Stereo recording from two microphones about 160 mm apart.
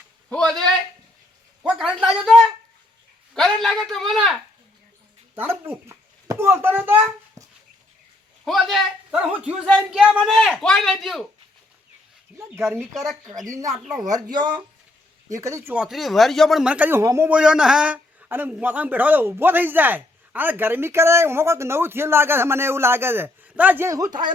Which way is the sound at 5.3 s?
10° right (ahead or behind).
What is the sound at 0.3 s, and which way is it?
Speech, 5° left (ahead or behind).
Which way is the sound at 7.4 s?
20° right (ahead or behind).